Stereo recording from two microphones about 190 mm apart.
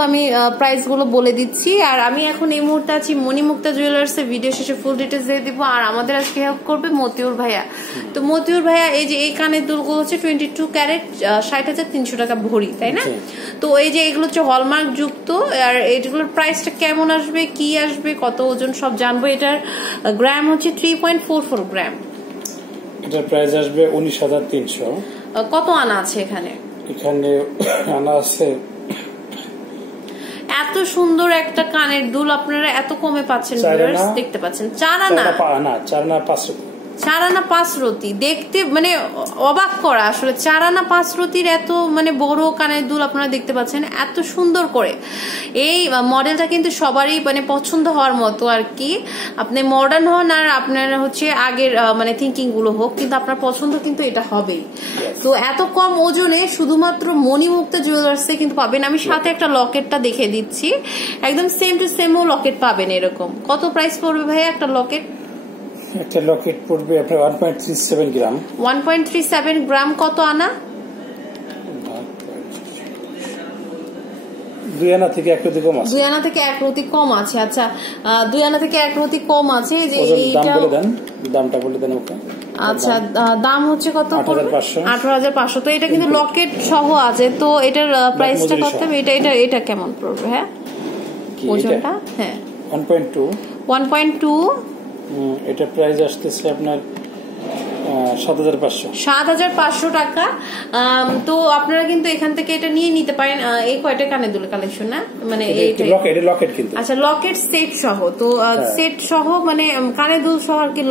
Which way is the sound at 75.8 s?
20° left (ahead or behind).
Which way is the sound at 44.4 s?
Centre (ahead or behind).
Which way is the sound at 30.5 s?
Centre (ahead or behind).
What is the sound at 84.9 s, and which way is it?
A woman's voice, 10° left (ahead or behind).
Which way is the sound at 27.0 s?
25° right (ahead or behind).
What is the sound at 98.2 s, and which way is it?
Speech, 40° right (ahead or behind).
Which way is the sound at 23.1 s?
30° right (ahead or behind).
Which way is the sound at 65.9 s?
15° right (ahead or behind).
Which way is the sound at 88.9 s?
5° left (ahead or behind).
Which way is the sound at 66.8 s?
20° right (ahead or behind).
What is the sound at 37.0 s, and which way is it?
A woman's voice, centre (ahead or behind).